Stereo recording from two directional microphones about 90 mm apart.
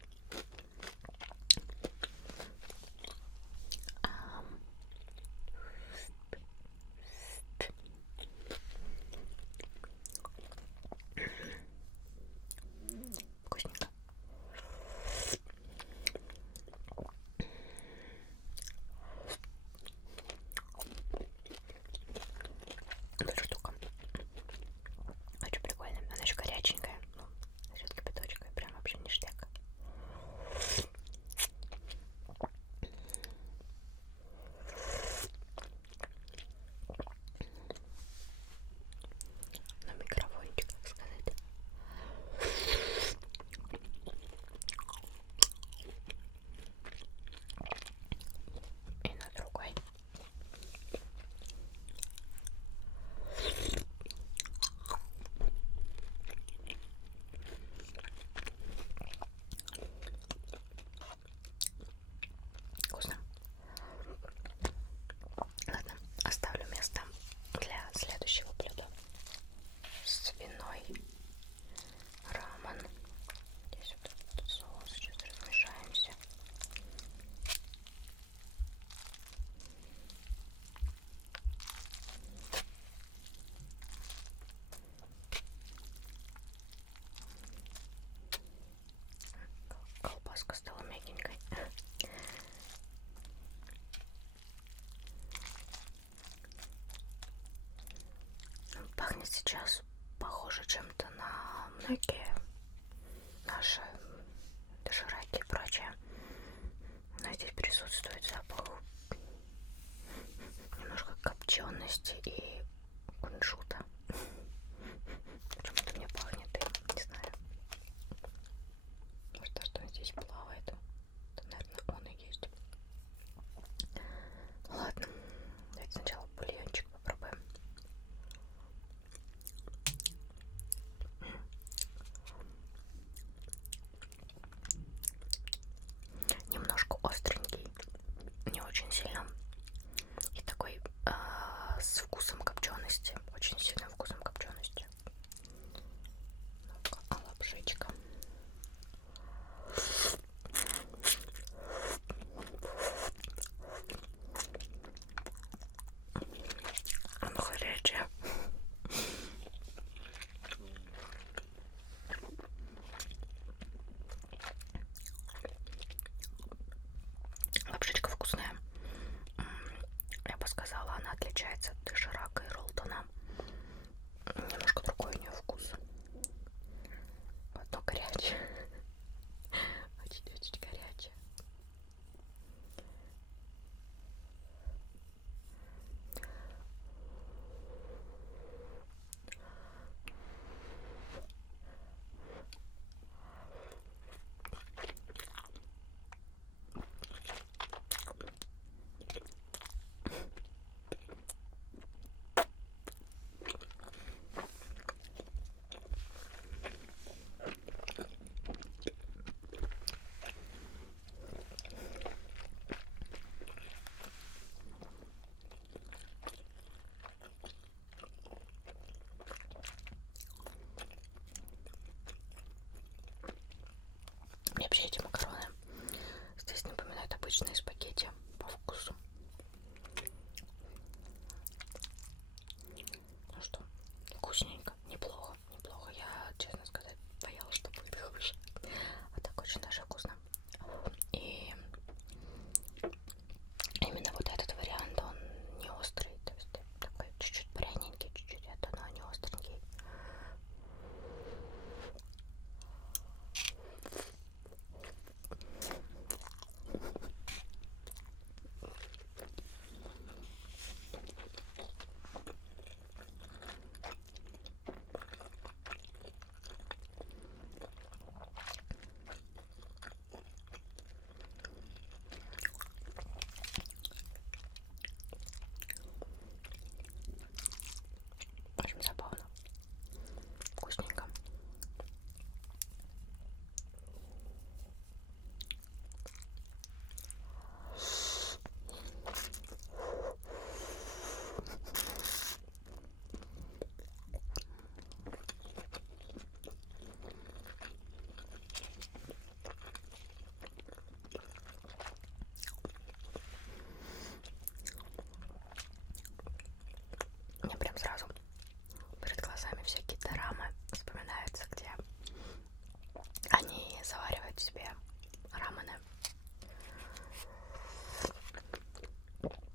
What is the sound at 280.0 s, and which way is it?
Squish, 50° left (ahead or behind).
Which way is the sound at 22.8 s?
35° left (ahead or behind).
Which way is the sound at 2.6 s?
65° left (ahead or behind).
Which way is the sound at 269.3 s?
35° left (ahead or behind).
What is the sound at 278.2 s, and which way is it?
Whispering, 75° left (ahead or behind).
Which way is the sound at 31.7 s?
35° left (ahead or behind).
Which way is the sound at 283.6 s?
45° left (ahead or behind).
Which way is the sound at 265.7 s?
30° left (ahead or behind).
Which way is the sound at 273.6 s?
50° left (ahead or behind).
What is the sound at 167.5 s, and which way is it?
Whispering, 20° left (ahead or behind).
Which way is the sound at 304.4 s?
35° left (ahead or behind).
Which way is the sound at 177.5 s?
35° left (ahead or behind).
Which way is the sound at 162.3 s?
25° left (ahead or behind).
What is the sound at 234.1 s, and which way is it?
Whispering, 75° left (ahead or behind).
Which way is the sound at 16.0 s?
30° left (ahead or behind).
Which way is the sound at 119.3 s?
60° left (ahead or behind).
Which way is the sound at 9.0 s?
30° left (ahead or behind).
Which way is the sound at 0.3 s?
35° left (ahead or behind).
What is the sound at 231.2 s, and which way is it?
Drip, 45° left (ahead or behind).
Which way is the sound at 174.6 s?
45° left (ahead or behind).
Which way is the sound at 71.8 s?
5° left (ahead or behind).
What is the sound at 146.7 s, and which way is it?
Whispering, 70° left (ahead or behind).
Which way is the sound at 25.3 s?
25° left (ahead or behind).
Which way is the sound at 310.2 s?
25° left (ahead or behind).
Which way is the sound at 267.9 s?
40° left (ahead or behind).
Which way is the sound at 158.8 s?
5° left (ahead or behind).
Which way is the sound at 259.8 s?
60° left (ahead or behind).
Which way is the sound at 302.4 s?
40° left (ahead or behind).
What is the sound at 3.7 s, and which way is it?
Chewing, 30° left (ahead or behind).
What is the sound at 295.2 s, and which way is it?
Biting, 50° left (ahead or behind).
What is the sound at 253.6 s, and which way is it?
Mechanisms, 15° left (ahead or behind).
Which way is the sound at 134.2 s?
25° left (ahead or behind).